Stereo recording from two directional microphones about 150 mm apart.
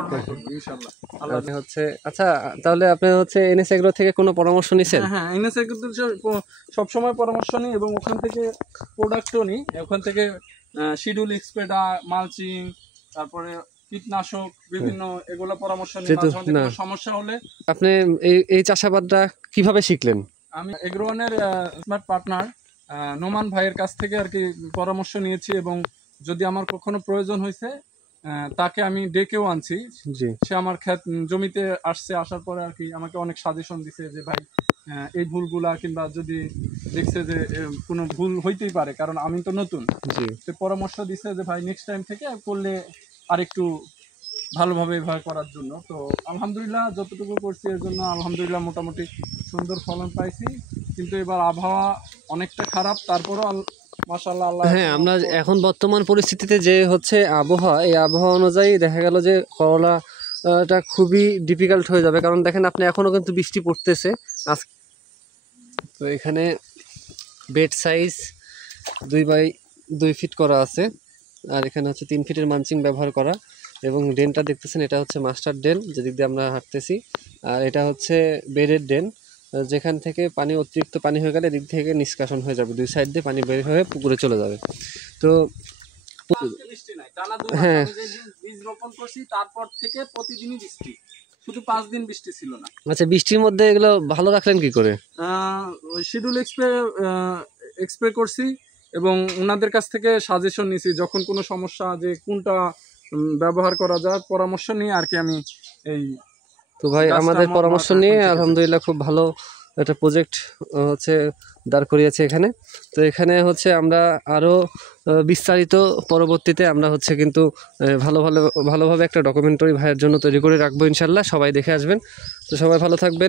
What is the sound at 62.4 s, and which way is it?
Speech, centre (ahead or behind).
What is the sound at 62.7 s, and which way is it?
Speech, 15° left (ahead or behind).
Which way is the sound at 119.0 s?
90° right.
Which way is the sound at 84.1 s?
45° right (ahead or behind).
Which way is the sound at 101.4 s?
35° right (ahead or behind).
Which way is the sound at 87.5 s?
30° right (ahead or behind).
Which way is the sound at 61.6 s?
20° right (ahead or behind).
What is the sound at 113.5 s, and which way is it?
Speech, 65° right (ahead or behind).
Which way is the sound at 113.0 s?
45° right (ahead or behind).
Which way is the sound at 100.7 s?
35° right (ahead or behind).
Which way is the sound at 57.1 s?
30° right (ahead or behind).